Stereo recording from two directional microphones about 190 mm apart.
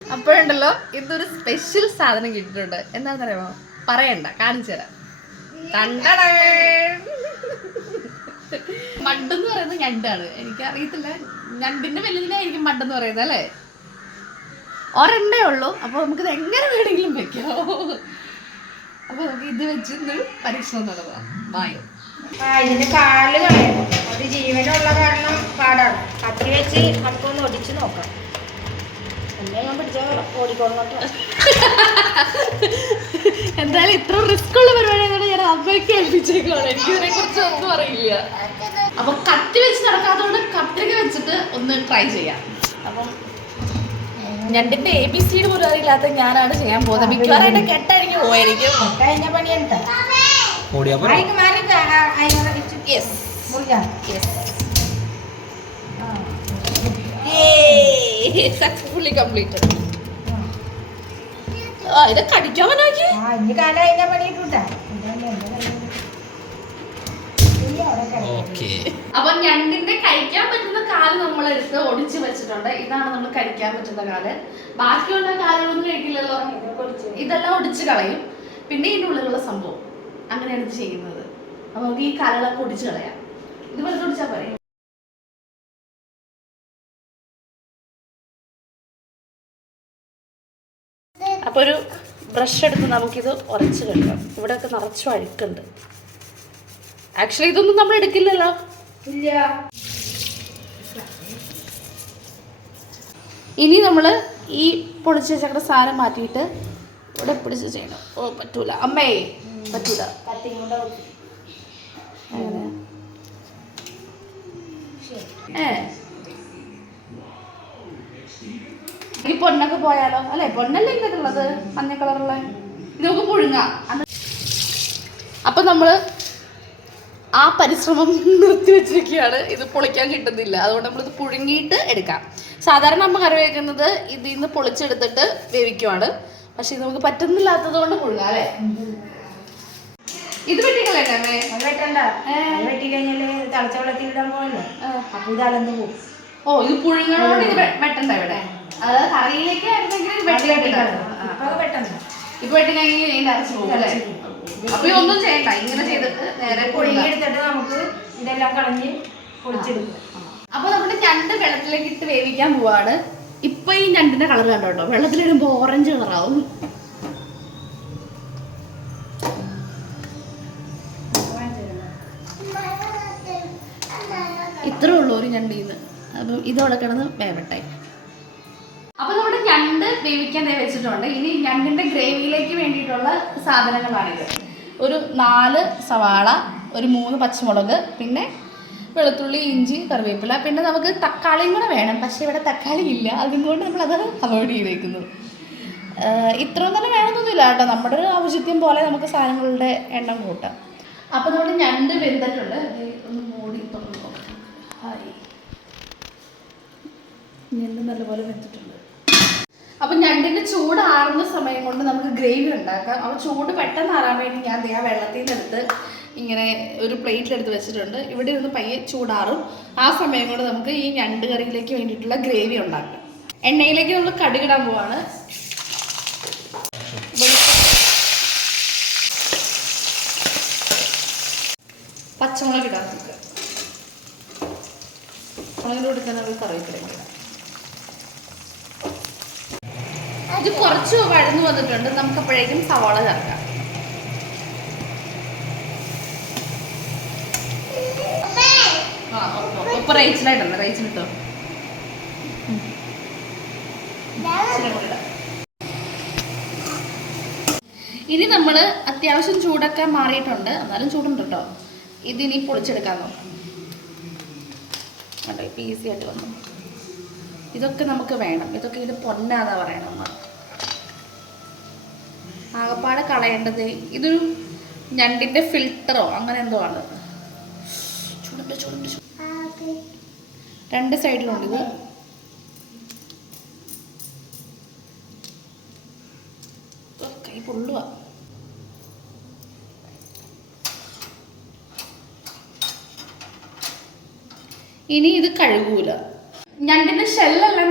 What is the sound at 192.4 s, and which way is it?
A woman's voice, 25° right (ahead or behind).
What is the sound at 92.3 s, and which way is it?
A woman's voice, 40° right (ahead or behind).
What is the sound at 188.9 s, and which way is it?
A woman's voice, 20° right (ahead or behind).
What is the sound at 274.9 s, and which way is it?
A woman's voice, 50° right (ahead or behind).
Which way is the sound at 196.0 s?
45° right (ahead or behind).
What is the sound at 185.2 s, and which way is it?
A woman's voice, 30° right (ahead or behind).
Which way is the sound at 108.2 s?
20° right (ahead or behind).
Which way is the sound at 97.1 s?
45° right (ahead or behind).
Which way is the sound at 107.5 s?
45° right (ahead or behind).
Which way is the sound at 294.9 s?
45° right (ahead or behind).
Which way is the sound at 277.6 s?
55° right (ahead or behind).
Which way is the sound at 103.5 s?
15° right (ahead or behind).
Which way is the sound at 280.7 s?
40° right (ahead or behind).